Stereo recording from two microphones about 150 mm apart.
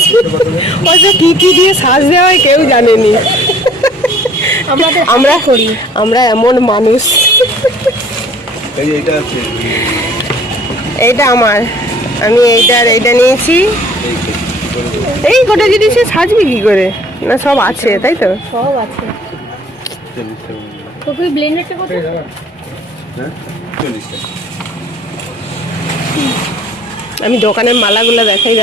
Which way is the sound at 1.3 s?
45° left (ahead or behind).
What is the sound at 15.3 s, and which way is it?
Speech, centre (ahead or behind).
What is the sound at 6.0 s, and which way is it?
Speech, 30° left (ahead or behind).